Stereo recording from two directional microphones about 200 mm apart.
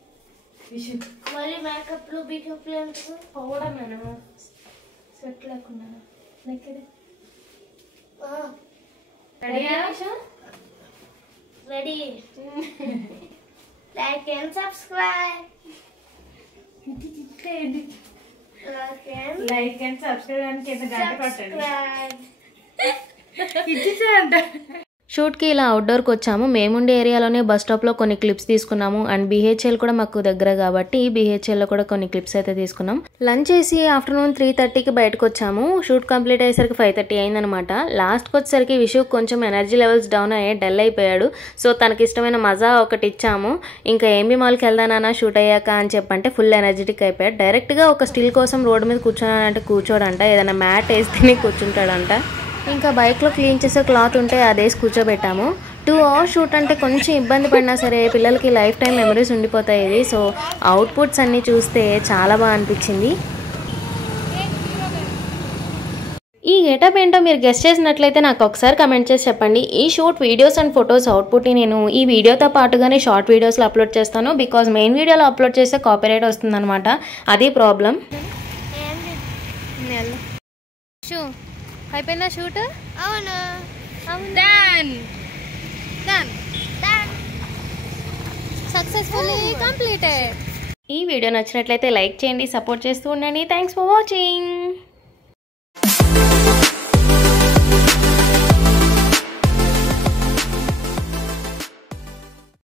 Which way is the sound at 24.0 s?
60° left (ahead or behind).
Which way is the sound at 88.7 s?
20° left (ahead or behind).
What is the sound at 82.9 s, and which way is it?
A woman's voice, 5° right (ahead or behind).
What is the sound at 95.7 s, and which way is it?
Music, centre (ahead or behind).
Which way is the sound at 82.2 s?
10° left (ahead or behind).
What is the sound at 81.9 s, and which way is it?
Speech, 10° left (ahead or behind).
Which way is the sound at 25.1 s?
5° left (ahead or behind).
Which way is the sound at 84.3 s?
55° right (ahead or behind).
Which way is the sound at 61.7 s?
10° left (ahead or behind).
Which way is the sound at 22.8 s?
45° right (ahead or behind).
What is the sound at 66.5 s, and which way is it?
A woman's voice, 5° left (ahead or behind).